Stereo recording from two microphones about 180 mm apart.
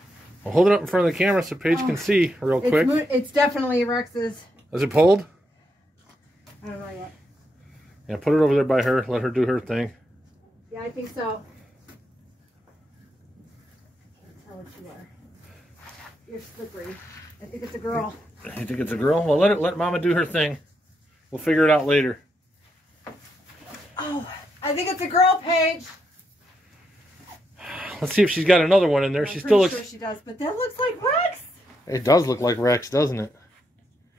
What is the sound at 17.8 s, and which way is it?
Speech, 10° left (ahead or behind).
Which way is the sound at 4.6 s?
5° right (ahead or behind).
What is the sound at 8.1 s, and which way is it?
Speech, centre (ahead or behind).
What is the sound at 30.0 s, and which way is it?
Speech, 25° left (ahead or behind).